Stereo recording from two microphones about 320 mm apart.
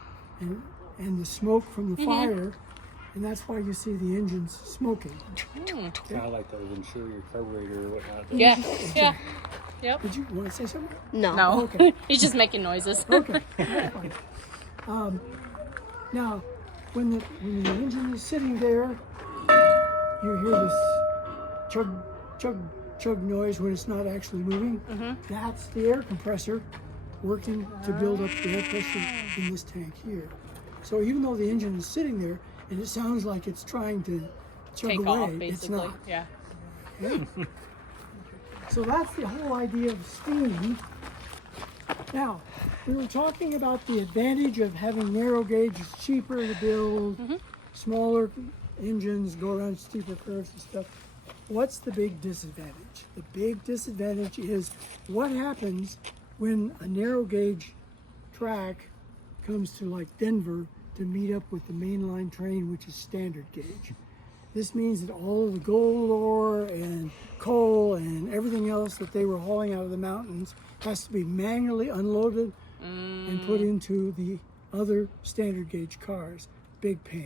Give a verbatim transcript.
and, and the smoke from the mm-hmm. fire, and that's why you see the engines smoking. Mm. Kind of like those insure your carburetor or whatnot. Yeah, okay. yeah. Yep. Did you want to say something? No. No. Okay. He's just making noises. Okay. um, now, when the when the engine is sitting there, you hear this chug, chug, chug noise when it's not actually moving. Mm-hmm. That's the air compressor working to build up the air pressure in this tank here. So even though the engine is sitting there and it sounds like it's trying to chug Take away, off, basically. It's not. Yeah. Okay. So that's the whole idea of steam. Now, we were talking about the advantage of having narrow gauge. It's cheaper to build, mm-hmm. smaller engines, go around steeper curves and stuff. What's the big disadvantage? The big disadvantage is what happens when a narrow gauge track comes to like Denver to meet up with the mainline train, which is standard gauge. This means that all of the gold ore and coal and everything else that they were hauling out of the mountains has to be manually unloaded mm. and put into the other standard gauge cars. Big pain.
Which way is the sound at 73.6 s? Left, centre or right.
Centre.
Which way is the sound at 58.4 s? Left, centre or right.
Centre.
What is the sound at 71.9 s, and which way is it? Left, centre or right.
Speech, centre.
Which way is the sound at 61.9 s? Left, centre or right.
Centre.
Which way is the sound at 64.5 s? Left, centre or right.
Centre.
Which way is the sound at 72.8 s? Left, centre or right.
Centre.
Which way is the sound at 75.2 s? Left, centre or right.
Right.